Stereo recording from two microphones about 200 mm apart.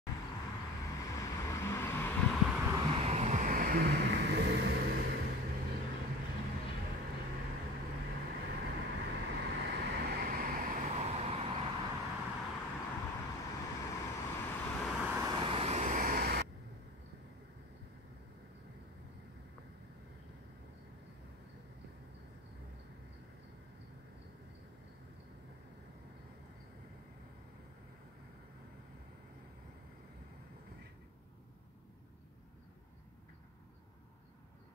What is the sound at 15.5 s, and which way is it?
Vehicle, 35° right (ahead or behind).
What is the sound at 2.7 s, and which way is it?
Vehicle, 30° right (ahead or behind).